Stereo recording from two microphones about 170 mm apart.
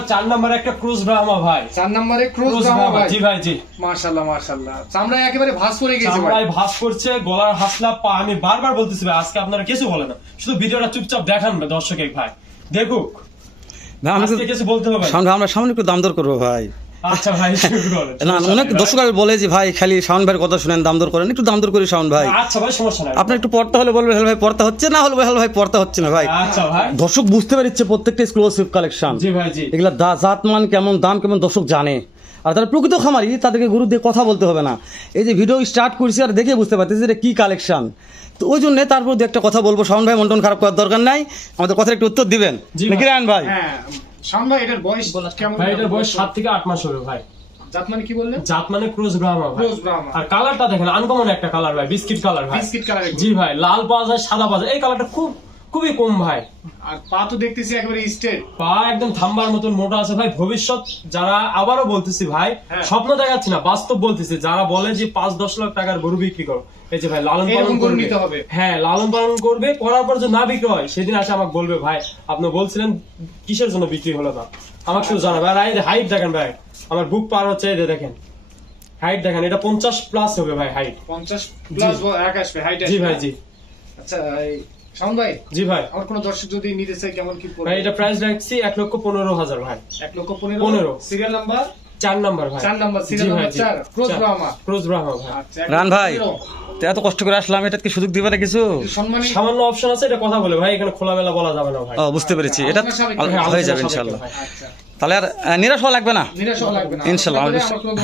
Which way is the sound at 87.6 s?
Centre (ahead or behind).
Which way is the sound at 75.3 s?
10° left (ahead or behind).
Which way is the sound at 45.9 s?
15° left (ahead or behind).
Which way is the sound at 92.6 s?
90° left.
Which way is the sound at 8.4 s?
20° left (ahead or behind).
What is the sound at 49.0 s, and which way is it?
A man's voice, 15° left (ahead or behind).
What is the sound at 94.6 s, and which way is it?
Speech, 10° left (ahead or behind).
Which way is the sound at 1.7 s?
55° left (ahead or behind).